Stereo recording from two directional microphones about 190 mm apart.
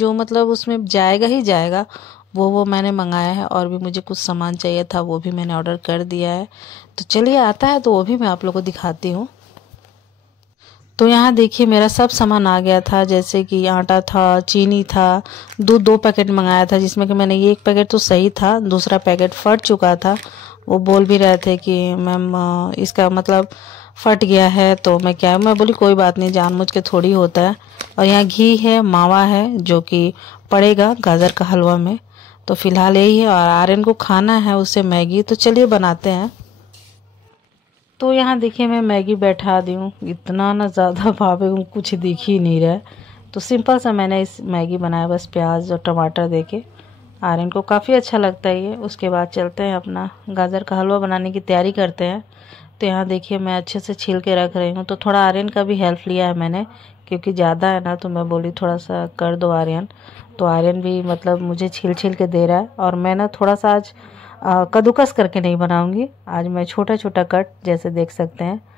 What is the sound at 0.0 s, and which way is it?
Speech, 15° left (ahead or behind).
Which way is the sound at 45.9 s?
5° left (ahead or behind).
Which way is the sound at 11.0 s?
15° left (ahead or behind).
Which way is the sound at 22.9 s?
15° left (ahead or behind).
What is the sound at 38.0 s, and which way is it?
Speech, 5° left (ahead or behind).